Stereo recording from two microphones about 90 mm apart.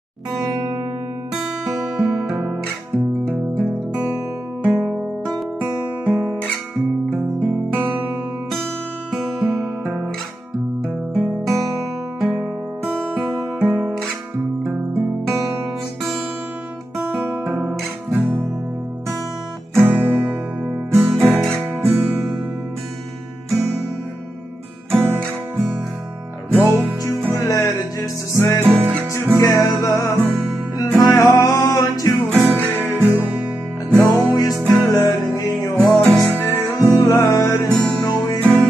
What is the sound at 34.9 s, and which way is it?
Music, 35° left (ahead or behind).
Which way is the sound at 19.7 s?
20° right (ahead or behind).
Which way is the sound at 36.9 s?
40° left (ahead or behind).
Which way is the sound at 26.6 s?
35° right (ahead or behind).